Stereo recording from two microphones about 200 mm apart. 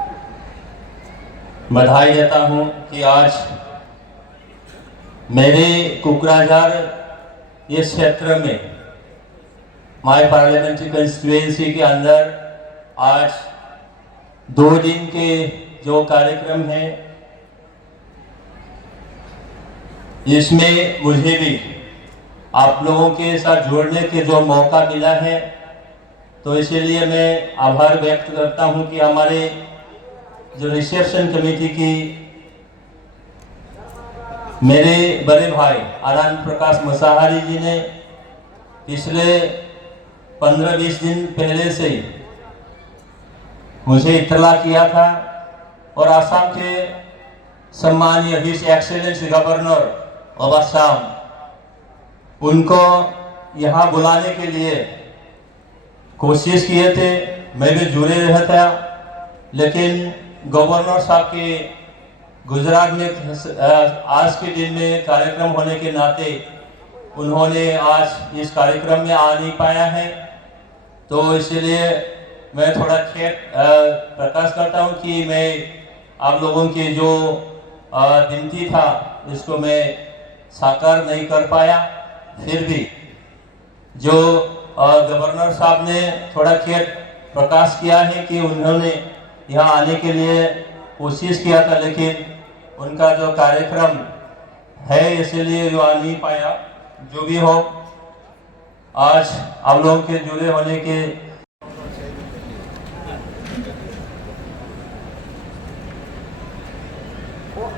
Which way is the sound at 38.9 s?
20° left (ahead or behind).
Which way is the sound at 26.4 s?
20° left (ahead or behind).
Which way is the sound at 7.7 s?
25° left (ahead or behind).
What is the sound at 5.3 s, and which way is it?
A man's voice, 20° left (ahead or behind).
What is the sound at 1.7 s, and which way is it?
A man's voice, 20° left (ahead or behind).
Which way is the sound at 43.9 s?
20° left (ahead or behind).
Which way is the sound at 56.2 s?
20° left (ahead or behind).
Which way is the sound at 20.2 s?
20° left (ahead or behind).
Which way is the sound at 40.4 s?
20° left (ahead or behind).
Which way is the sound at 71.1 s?
20° left (ahead or behind).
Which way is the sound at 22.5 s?
20° left (ahead or behind).